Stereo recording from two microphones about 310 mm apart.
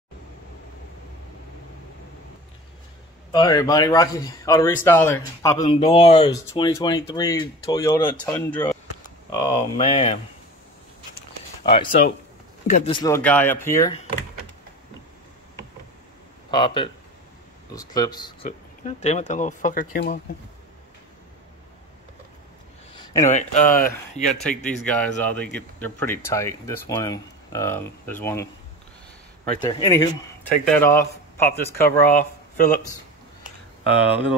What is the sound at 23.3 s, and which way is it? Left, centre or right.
Speech, left.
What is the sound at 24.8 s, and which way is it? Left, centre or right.
Speech, centre.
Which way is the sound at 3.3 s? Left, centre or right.
Centre.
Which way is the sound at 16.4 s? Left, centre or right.
Centre.